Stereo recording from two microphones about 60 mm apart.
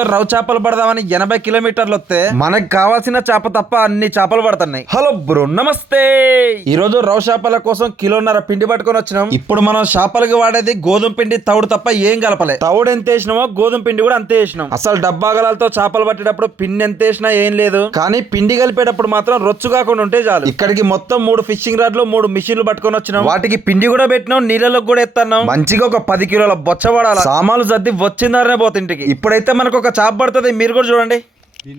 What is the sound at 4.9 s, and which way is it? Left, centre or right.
A man's voice, right.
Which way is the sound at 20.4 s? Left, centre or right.
Right.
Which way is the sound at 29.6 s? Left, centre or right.
Right.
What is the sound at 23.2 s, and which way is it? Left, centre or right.
A man's voice, right.